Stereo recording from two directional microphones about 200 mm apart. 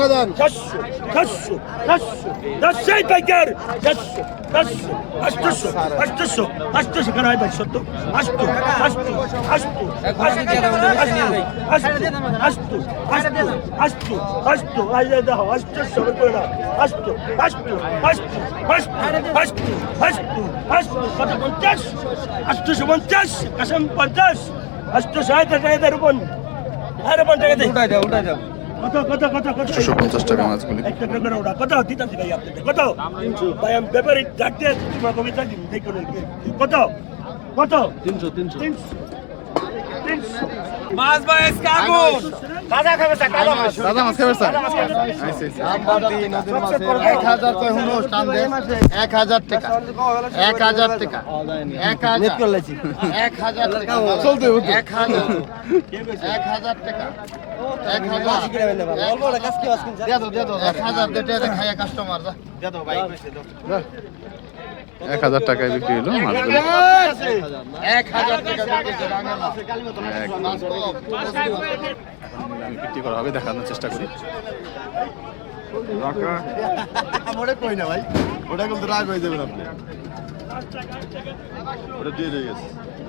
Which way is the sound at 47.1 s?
55° left (ahead or behind).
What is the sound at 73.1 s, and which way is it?
Speech, 45° left (ahead or behind).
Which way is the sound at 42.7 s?
25° left (ahead or behind).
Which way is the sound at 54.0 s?
30° left (ahead or behind).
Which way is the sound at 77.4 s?
55° left (ahead or behind).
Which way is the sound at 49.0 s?
10° left (ahead or behind).